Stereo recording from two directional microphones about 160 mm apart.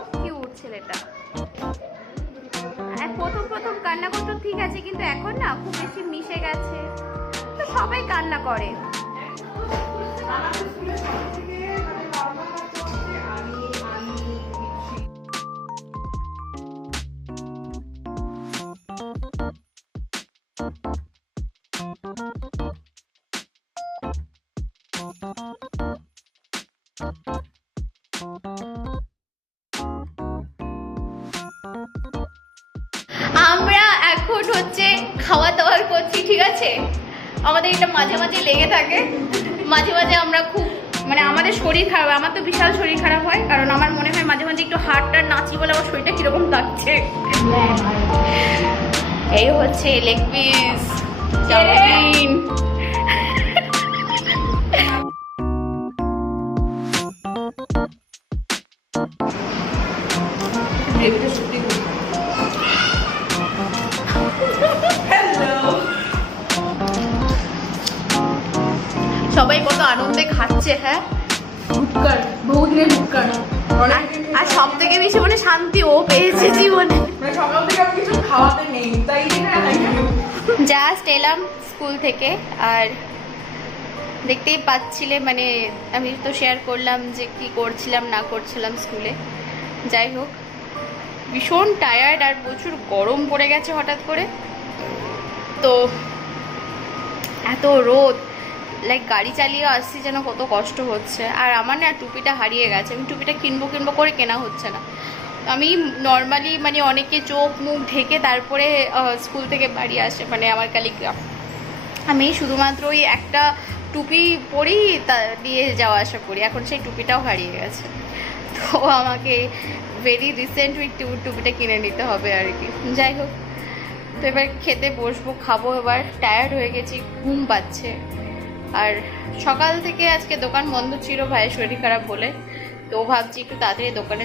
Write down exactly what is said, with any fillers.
Cute ছেলেটা। প্রথম প্রথম কান্না করতো ঠিক আছে, কিন্তু এখন না খুব বেশি মিশে গেছে, তো সবাই কান্না করে। আমরা এখন হচ্ছে খাওয়া দাওয়া করছি, ঠিক আছে? আমাদের এটা মাঝে মাঝে লেগে থাকে, মাঝে মাঝে আমরা খুব মানে আমাদের শরীর খারাপ, আমার তো বিশাল শরীর খারাপ হয়, কারণ আমার মনে হয় মাঝে মাঝে একটু হাড়টা নাচি বলে আমার শরীরটা কিরকম লাগছে। এই হচ্ছে লেগ পিস, চাউমিন। সবাই কত আনন্দে খাচ্ছে। হ্যাঁ, আর সব থেকে বেশি মানে শান্তি ও পেয়েছে জীবনে। জাস্ট এলাম স্কুল থেকে, আর দেখতেই পাচ্ছিলে মানে আমি তো শেয়ার করলাম যে কি করছিলাম না করছিলাম স্কুলে। যাই হোক, ভীষণ টায়ার্ড আর প্রচুর গরম পড়ে গেছে হঠাৎ করে, তো এত রোদ, লাইক গাড়ি চালিয়ে আসছি যেন কত কষ্ট হচ্ছে। আর আমার না টুপিটা হারিয়ে গেছে, আমি টুপিটা কিনবো কিনবো করে কেনা হচ্ছে না। আমি নর্মালি মানে অনেকে চোখ মুখ ঢেকে তারপরে স্কুল থেকে বাড়ি আসে, মানে আমার কালিগ্রাম। আমি শুধুমাত্র ওই একটা টুপি পরেই তা দিয়ে যাওয়া আসা করি, এখন সেই টুপিটাও হারিয়ে গেছে, তো আমাকে ভেরি রিসেন্ট ওই টুপিটা কিনে নিতে হবে আর কি। যাই হোক, তো এবার খেতে বসবো, খাবো। এবার টায়ার্ড হয়ে গেছি, ঘুম পাচ্ছে। আর সকাল থেকে আজকে দোকান বন্ধ ছিল ভাইয়ের শরীর খারাপ বলে, তো ভাবছি একটু তাড়াতাড়ি দোকানে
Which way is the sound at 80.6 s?
15° right (ahead or behind).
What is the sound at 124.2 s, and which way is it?
A woman's voice, 20° right (ahead or behind).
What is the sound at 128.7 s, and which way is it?
A woman's voice, 20° right (ahead or behind).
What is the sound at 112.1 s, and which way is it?
A woman's voice, 15° right (ahead or behind).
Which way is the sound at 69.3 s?
5° left (ahead or behind).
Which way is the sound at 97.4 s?
15° right (ahead or behind).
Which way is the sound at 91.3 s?
20° right (ahead or behind).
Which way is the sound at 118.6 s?
15° right (ahead or behind).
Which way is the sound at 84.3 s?
15° right (ahead or behind).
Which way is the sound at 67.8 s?
Centre (ahead or behind).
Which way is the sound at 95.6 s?
20° right (ahead or behind).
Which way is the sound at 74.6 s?
15° right (ahead or behind).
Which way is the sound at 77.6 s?
Centre (ahead or behind).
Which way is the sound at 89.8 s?
20° right (ahead or behind).